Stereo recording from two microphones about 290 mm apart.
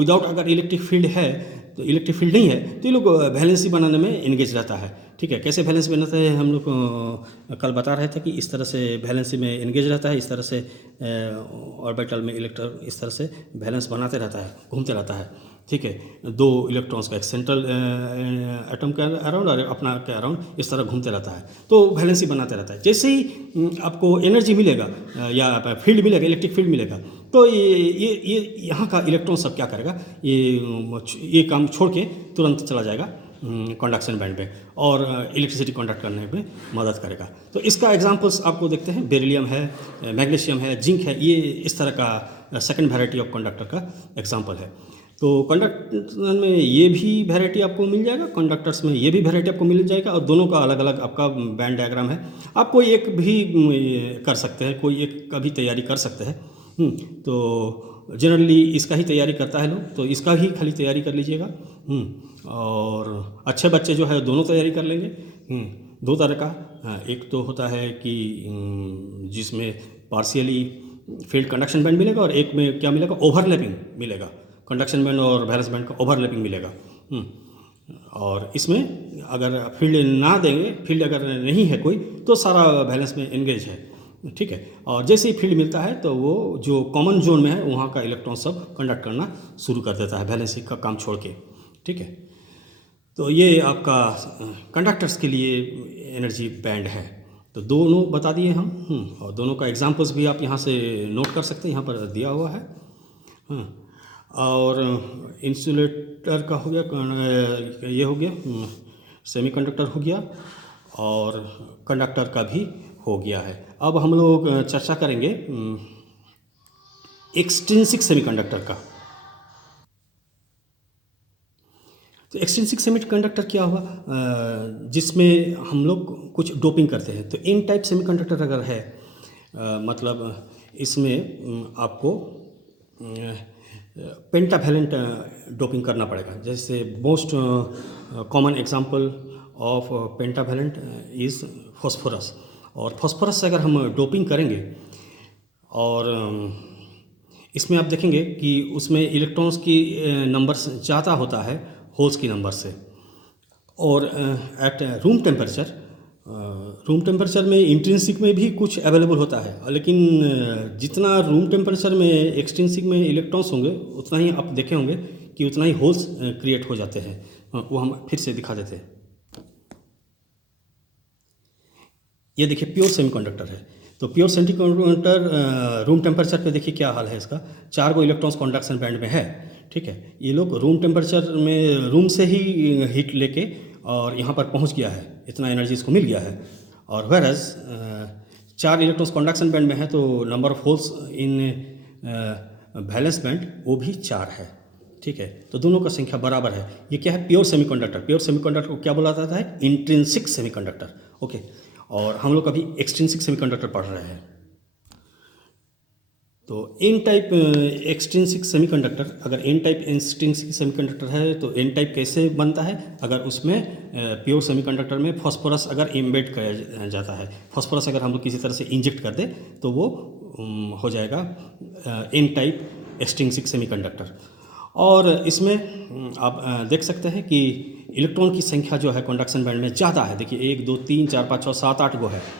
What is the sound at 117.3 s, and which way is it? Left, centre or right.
Speech, right.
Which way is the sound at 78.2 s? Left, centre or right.
Right.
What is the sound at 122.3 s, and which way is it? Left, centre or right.
Speech, right.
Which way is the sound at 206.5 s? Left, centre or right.
Right.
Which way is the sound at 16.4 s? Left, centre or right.
Right.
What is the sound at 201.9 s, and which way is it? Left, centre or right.
A man's voice, right.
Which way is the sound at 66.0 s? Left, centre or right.
Right.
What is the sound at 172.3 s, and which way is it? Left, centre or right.
A man's voice, right.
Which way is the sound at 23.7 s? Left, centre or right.
Right.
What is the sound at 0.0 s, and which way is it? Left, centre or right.
A man's voice, right.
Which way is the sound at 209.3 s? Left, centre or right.
Right.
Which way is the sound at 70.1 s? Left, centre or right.
Right.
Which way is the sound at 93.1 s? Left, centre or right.
Right.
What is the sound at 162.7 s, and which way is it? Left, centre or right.
A man's voice, right.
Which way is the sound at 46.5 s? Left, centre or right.
Right.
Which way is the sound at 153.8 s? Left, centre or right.
Right.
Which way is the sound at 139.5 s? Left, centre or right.
Right.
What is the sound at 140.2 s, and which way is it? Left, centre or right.
A man's voice, right.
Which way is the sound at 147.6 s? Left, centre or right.
Right.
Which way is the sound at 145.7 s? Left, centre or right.
Right.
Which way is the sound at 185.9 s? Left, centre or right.
Right.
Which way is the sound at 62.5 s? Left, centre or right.
Right.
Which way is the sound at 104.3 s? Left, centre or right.
Right.